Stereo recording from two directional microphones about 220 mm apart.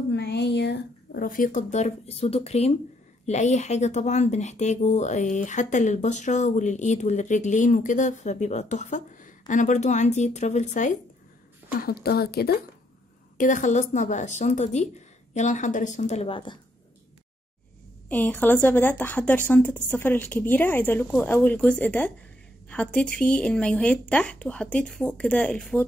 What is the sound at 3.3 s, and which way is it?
Speech, 30° left (ahead or behind).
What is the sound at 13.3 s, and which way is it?
A woman's voice, 35° left (ahead or behind).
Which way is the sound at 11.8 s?
45° left (ahead or behind).